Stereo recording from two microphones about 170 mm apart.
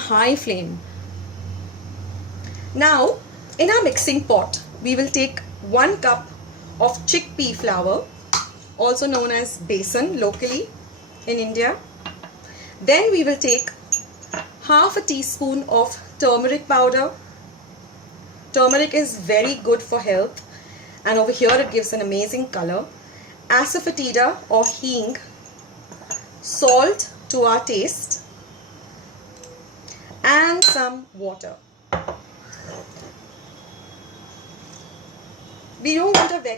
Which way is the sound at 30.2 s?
60° left (ahead or behind).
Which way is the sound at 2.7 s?
65° left (ahead or behind).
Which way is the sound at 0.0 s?
60° left (ahead or behind).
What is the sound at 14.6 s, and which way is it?
Speech, 65° left (ahead or behind).